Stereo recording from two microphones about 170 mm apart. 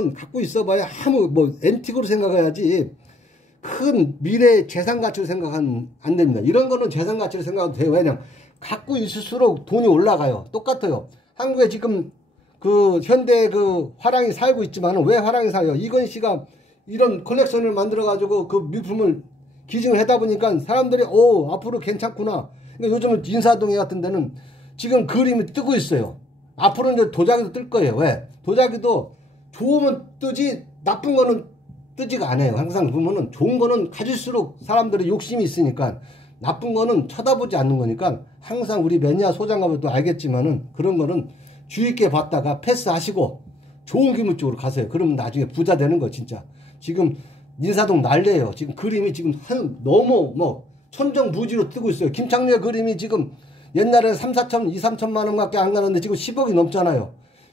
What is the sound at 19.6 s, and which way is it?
A man's voice, 40° left (ahead or behind).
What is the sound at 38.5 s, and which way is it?
Speech, 30° left (ahead or behind).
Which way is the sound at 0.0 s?
45° left (ahead or behind).